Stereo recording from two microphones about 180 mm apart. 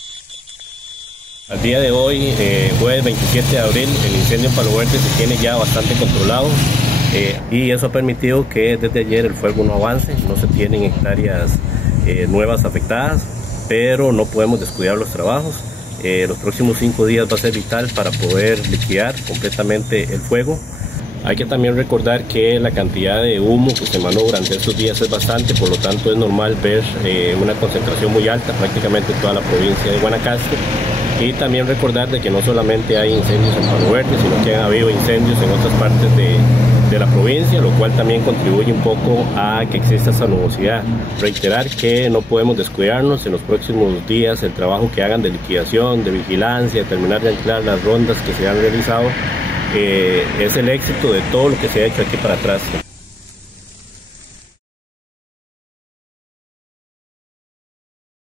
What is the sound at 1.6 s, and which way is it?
Speech, centre (ahead or behind).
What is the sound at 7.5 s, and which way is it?
Speech, 5° right (ahead or behind).